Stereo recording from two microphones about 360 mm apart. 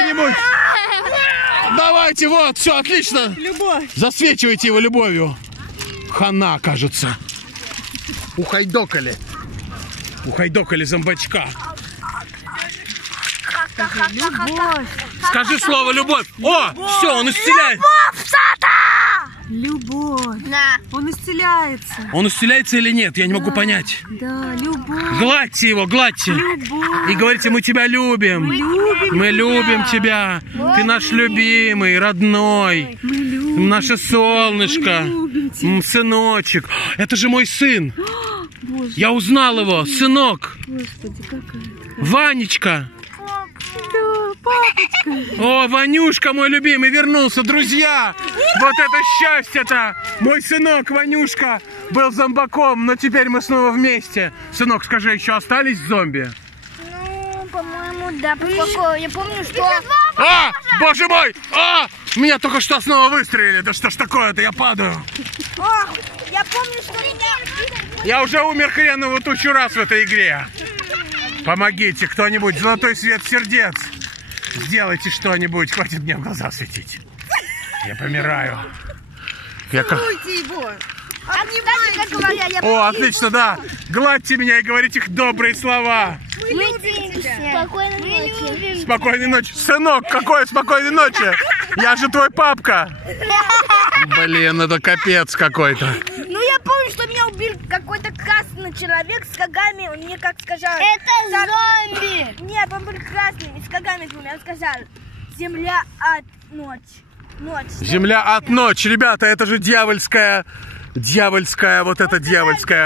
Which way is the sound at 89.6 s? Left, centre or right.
Centre.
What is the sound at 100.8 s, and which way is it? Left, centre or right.
A child's voice, centre.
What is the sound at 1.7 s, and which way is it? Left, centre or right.
Speech, left.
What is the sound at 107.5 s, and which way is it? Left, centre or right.
Speech, centre.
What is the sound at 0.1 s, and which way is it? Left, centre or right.
Baby cry, centre.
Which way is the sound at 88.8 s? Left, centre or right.
Centre.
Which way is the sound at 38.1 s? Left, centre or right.
Centre.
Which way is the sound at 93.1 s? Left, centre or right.
Centre.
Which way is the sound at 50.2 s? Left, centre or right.
Left.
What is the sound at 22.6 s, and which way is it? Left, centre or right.
Speech, centre.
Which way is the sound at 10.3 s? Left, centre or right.
Left.